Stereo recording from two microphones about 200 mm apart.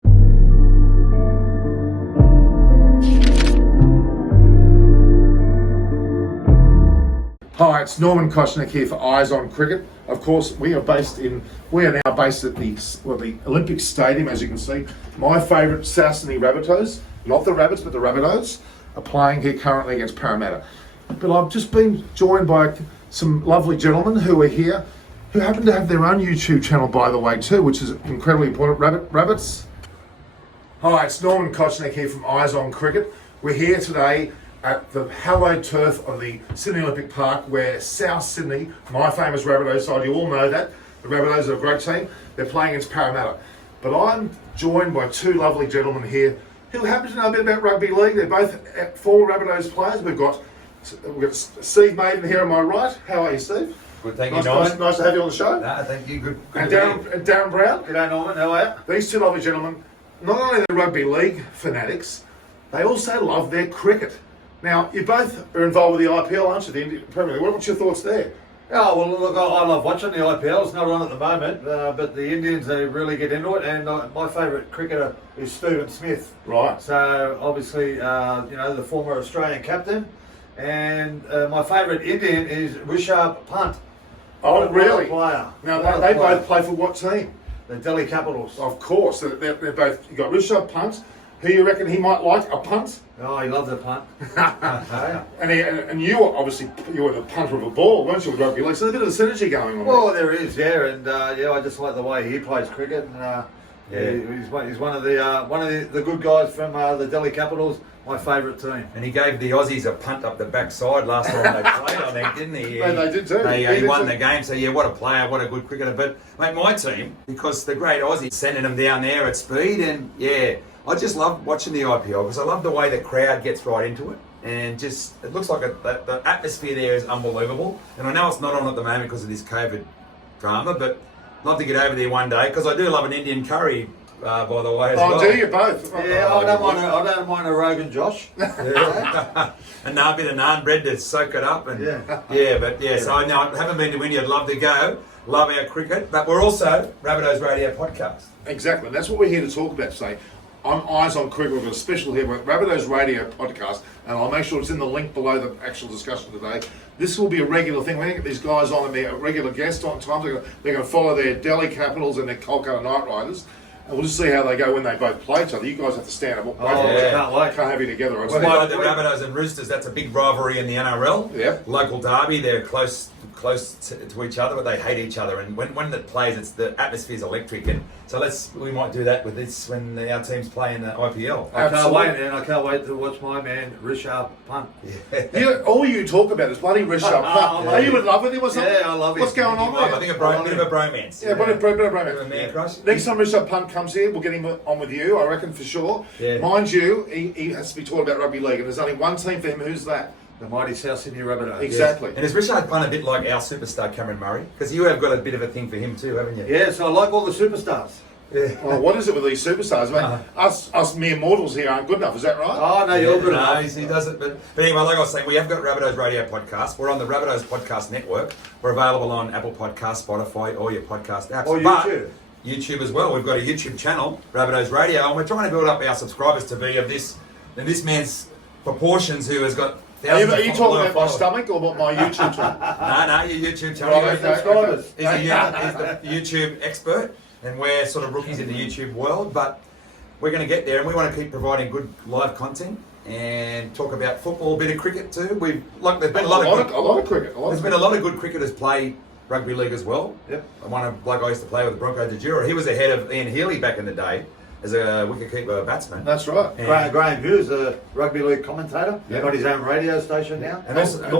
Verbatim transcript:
Hi, it's Norman Koshnick here for Eyes on Cricket. Of course, we are based in, we are now based at the, well, the Olympic Stadium, as you can see. My favourite South Sydney Rabbitohs, not the Rabbits, but the Rabbitohs, are playing here currently against Parramatta. But I've just been joined by some lovely gentlemen who are here, who happen to have their own YouTube channel, by the way, too, which is incredibly important. Rabbit, Rabbits. Hi, it's Norman Koshnick here from Eyes on Cricket. We're here today at the hallowed turf of the Sydney Olympic Park, where South Sydney, my famous Rabbitohs side, you all know that, the Rabbitohs are a great team, they're playing against Parramatta. But I'm joined by two lovely gentlemen here who happen to know a bit about rugby league. They're both former Rabbitohs players. We've got, we've got Steve Maiden here on my right. How are you, Steve? Good, thank nice, you, Norman. Nice, nice to have you on the show. No, thank you, good. good and, Darren, and Darren Brown. G'day, Norman, how are you? These two lovely gentlemen, not only are they rugby league fanatics, they also love their cricket. Now, you both are involved with the I P L, aren't you, the Indian Premier League? What's your thoughts there? Oh, well, look, I, I love watching the I P L. It's not on at the moment, uh, but the Indians, they really get into it, and uh, my favourite cricketer is Stephen Smith. Right. So, obviously, uh, you know, the former Australian captain, and uh, my favourite Indian is Rishabh Pant. Oh, really? Player. Now, they, they both play for what team? The Delhi Capitals. Of course. They're, they're both, you've got Rishabh Pant. Who you reckon he might like? A punt? Oh, he loves a punt. Okay. And, he, and you were obviously you were the punter of a ball, weren't you, with rugby league? So there's a bit of synergy going on. Well, there, there is, yeah, and uh, yeah, I just like the way he plays cricket. And, uh, yeah, he's one, he's one of the uh, one of the, the good guys from uh, the Delhi Capitals. My favourite team. And he gave the Aussies a punt up the backside last time they played, I think, didn't he? Yeah, they did too. They, uh, he, he won too. the game, so yeah, what a player, what a good cricketer. But mate, my team, because the great Aussies sending them down there at speed, and yeah. I just love watching the I P L because I love the way the crowd gets right into it, and just it looks like a, the, the atmosphere there is unbelievable. And I know it's not on at the moment because of this COVID drama, but I'd love to get over there one day because I do love an Indian curry, uh, by the way. As oh, well. do you both? Yeah, oh, I don't mind. A, I don't mind a Rogan Josh. Yeah. And a bit of naan bread to soak it up, and yeah, yeah but yeah. So no, I haven't been to India. I'd love to go. Love our cricket, but we're also Rabbitohs Radio Podcast. Exactly, that's what we're here to talk about today. I'm Eyes on Cricket. We've got a special here with Rabbitohs Radio Podcast, and I'll make sure it's in the link below the actual discussion today. This will be a regular thing. We're going to get these guys on and be a regular guest on times. They're going, to, they're going to follow their Delhi Capitals and their Kolkata Knight Riders, and we'll just see how they go when they both play each other. You guys have to stand up. Oh, yeah. Can't wait. Can't have you together. Well, like the Rabbitohs and Roosters, that's a big rivalry in the N R L. Yeah. Local derby. They're close close to, to each other, but they hate each other. And when when it plays, it's the atmosphere's electric. And so let's we might do that with this when our teams play in the I P L. I can't wait, man. I can't wait to watch my man Rishabh Pant. Yeah. You, all you talk about is bloody Rishabh Pant. Are you in love with him or something? Yeah, I love him. What's going on there? I think a bro- bit of a bromance. Yeah, yeah. Bit of a bromance. Man crush. Next time Rishabh Pant comes here, we'll get him on with you. I reckon for sure. Yeah. Mind you, he, he has to be taught about rugby league, and there's only one team for him. Who's that? The mighty South Sydney Rabbitohs. Exactly. Yes. And is Rishabh Pant a bit like our superstar Cameron Murray? Because you have got a bit of a thing for him too, haven't you? Yeah, so I like all the superstars. Yeah. Well, what is it with these superstars? I mean, uh, us us mere mortals here aren't good enough, is that right? Oh, no, you're yeah, good no, enough. He doesn't. But, but anyway, like I was saying, we have got Rabbitohs Radio Podcast. We're on the Rabbitohs Podcast Network. We're available on Apple Podcasts, Spotify, all your podcast apps. Or YouTube. But YouTube as well. We've got a YouTube channel, Rabbitohs Radio, and we're trying to build up our subscribers to be of this, and this man's proportions who has got... Are you, are you talking about my stomach or about my YouTube channel? no, no, your YouTube channel. Right, okay, he's, okay. a, he's the YouTube expert, and we're sort of rookies in the YouTube world, but we're going to get there, and we want to keep providing good live content and talk about football, a bit of cricket too. We've like there's been a lot, a lot of, good, of a lot of cricket. A lot there's of been cricket. a lot of good cricketers play rugby league as well. Yep. One of like I used to play with the Bronco de Jura. He was ahead of Ian Healy back in the day as a wicketkeeper batsman. That's right. And Graham, Graham Hughes, the rugby league commentator. Yep. Got his own radio station now. And also,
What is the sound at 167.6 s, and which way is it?
A man's voice, centre (ahead or behind).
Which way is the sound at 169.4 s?
15° left (ahead or behind).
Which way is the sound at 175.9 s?
15° left (ahead or behind).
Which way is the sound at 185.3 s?
Centre (ahead or behind).